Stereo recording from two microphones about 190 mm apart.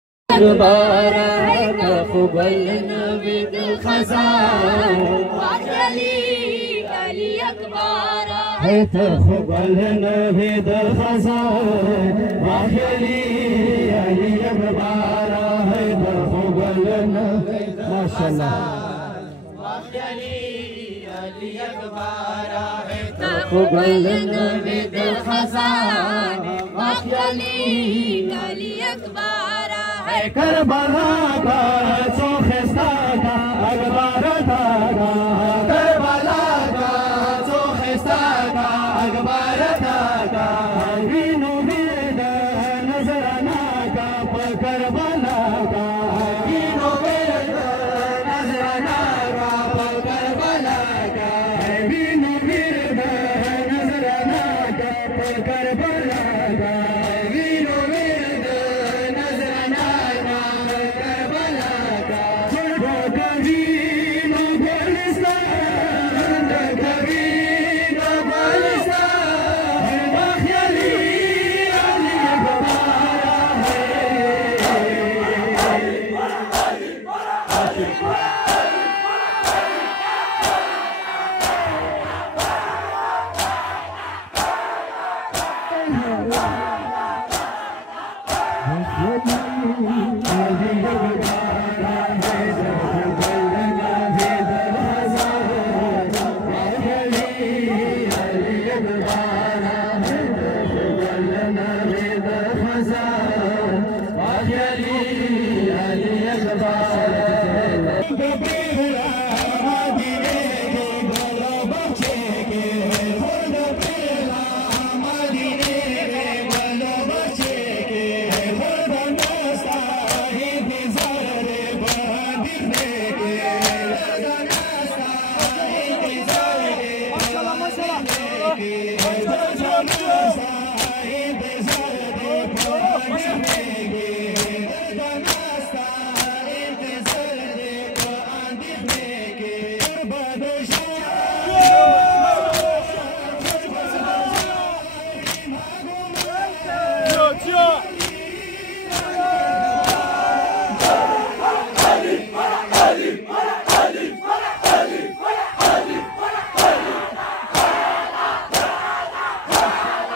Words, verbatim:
مبارك قبلنا بالخزان وجلي علي أكبر حيث قبلنا بالخزان وجلي علي أكبر حيث قبلنا ما شاء الله وجلي علي أكبر حيث قبلنا بالخزان وجلي علي أكبر کربلا کا سوخستا کا اکبر تھا کربلا کا سوخستا کا اکبر تھا وینو وید نظرانا کا کربلا کا وینو وید نظرانا کا کربلا کا وینو وید نظرانا کا کربلا کا وینو وید نظرانا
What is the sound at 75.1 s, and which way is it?
Chant, 50° left (ahead or behind).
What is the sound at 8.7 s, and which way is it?
Chant, 35° right (ahead or behind).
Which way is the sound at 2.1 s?
40° right (ahead or behind).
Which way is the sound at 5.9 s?
5° right (ahead or behind).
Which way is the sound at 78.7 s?
55° left (ahead or behind).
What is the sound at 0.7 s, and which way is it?
Music, 5° right (ahead or behind).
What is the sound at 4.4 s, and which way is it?
Music, 35° right (ahead or behind).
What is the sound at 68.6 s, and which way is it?
Music, 55° left (ahead or behind).